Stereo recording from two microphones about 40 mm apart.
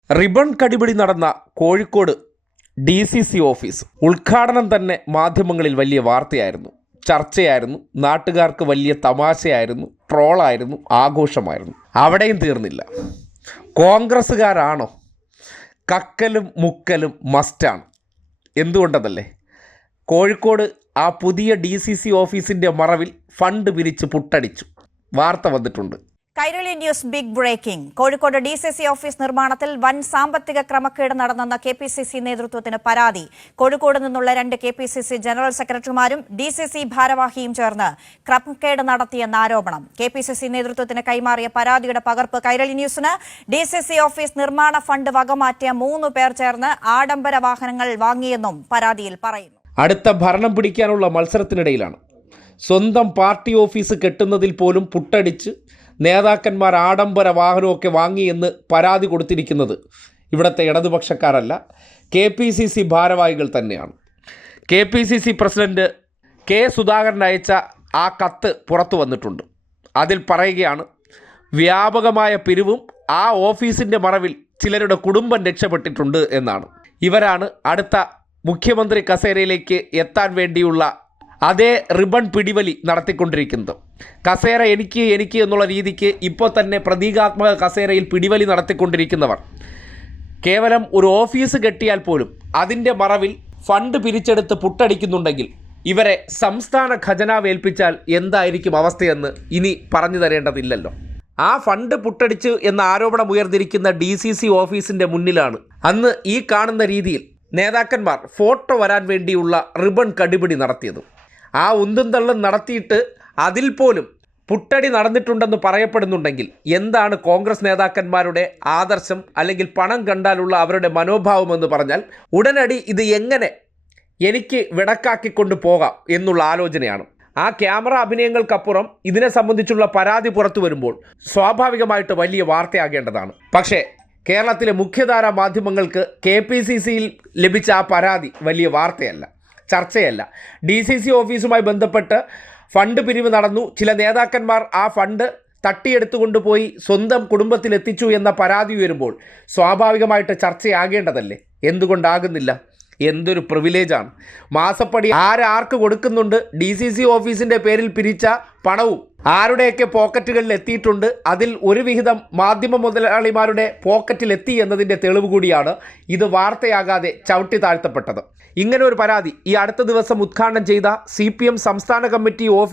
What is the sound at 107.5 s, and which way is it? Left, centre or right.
Speech, centre.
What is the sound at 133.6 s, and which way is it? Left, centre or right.
Speech, centre.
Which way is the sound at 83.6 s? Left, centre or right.
Left.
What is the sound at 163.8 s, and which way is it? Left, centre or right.
Speech, left.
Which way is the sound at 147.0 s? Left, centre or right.
Left.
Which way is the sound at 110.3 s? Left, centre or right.
Left.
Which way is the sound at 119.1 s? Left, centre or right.
Right.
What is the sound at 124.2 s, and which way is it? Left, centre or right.
Speech, left.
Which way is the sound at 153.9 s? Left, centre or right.
Left.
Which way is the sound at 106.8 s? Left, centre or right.
Left.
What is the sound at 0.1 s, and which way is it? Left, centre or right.
Speech, centre.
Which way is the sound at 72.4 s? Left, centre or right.
Left.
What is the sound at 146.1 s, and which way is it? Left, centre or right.
Speech, left.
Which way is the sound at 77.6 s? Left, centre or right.
Left.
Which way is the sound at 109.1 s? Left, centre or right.
Left.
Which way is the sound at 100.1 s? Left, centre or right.
Left.